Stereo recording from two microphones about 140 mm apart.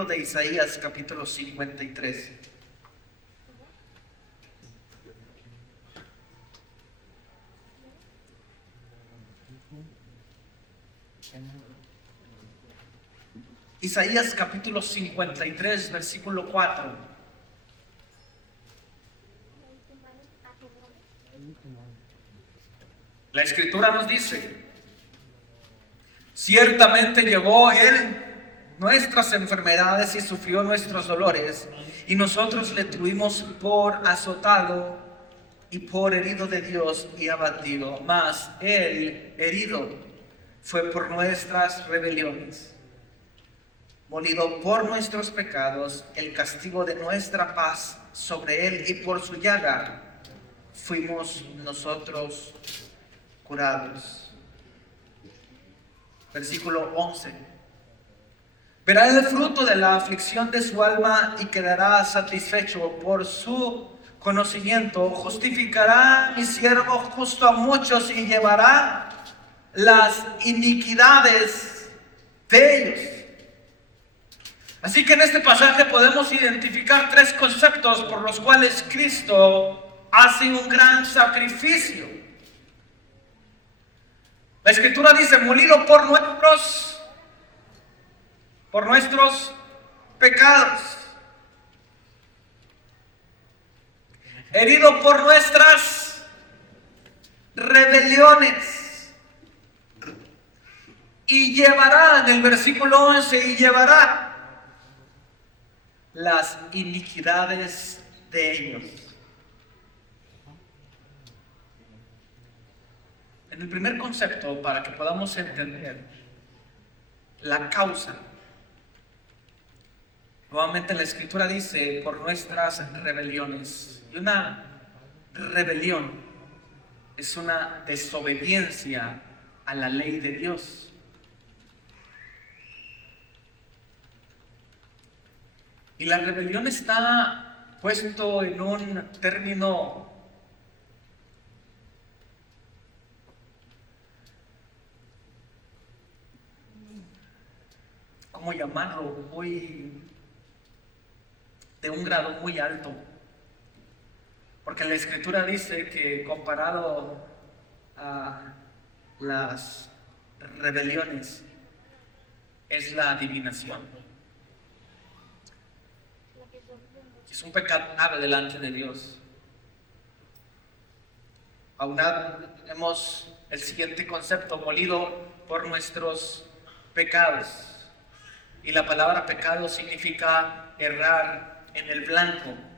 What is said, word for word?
de Isaías capítulo cincuenta y tres. Isaías capítulo cincuenta y tres, versículo cuatro. La escritura nos dice: ciertamente llevó Él nuestras enfermedades y sufrió nuestros dolores, y nosotros le tuvimos por azotado y por herido de Dios y abatido. Mas Él herido fue por nuestras rebeliones, molido por nuestros pecados, el castigo de nuestra paz sobre Él, y por su llaga fuimos nosotros curados. Versículo once. Verá el fruto de la aflicción de su alma y quedará satisfecho. Por su conocimiento justificará mi siervo justo a muchos y llevará las iniquidades de ellos. Así que en este pasaje podemos identificar tres conceptos por los cuales Cristo hace un gran sacrificio. La escritura dice: molido por nuestros por nuestros pecados, herido por nuestras rebeliones, y llevará, en el versículo once, y llevará las iniquidades de ellos. En el primer concepto, para que podamos entender la causa, nuevamente la escritura dice: por nuestras rebeliones. Y una rebelión es una desobediencia a la ley de Dios. Y la rebelión está puesto en un término ¿cómo llamarlo? Muy de un grado muy alto, porque la escritura dice que comparado a las rebeliones es la adivinación. Es un pecado grave delante de Dios. Aunado tenemos el siguiente concepto: molido por nuestros pecados. Y la palabra pecado significa errar en el blanco,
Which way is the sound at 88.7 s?
20° left (ahead or behind).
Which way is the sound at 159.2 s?
20° left (ahead or behind).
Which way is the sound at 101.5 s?
20° left (ahead or behind).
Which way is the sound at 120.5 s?
20° left (ahead or behind).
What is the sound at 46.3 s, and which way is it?
A man's voice, 20° left (ahead or behind).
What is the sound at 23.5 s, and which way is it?
A man's voice, 20° left (ahead or behind).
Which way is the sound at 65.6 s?
20° left (ahead or behind).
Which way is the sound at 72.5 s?
20° left (ahead or behind).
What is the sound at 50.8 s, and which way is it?
A man's voice, 20° left (ahead or behind).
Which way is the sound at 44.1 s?
20° left (ahead or behind).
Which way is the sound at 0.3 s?
20° left (ahead or behind).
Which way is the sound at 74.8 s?
20° left (ahead or behind).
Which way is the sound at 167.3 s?
20° left (ahead or behind).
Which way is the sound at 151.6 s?
20° left (ahead or behind).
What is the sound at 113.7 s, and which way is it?
A man's voice, 20° left (ahead or behind).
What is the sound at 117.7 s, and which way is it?
A man's voice, 20° left (ahead or behind).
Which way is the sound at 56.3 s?
20° left (ahead or behind).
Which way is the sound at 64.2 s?
20° left (ahead or behind).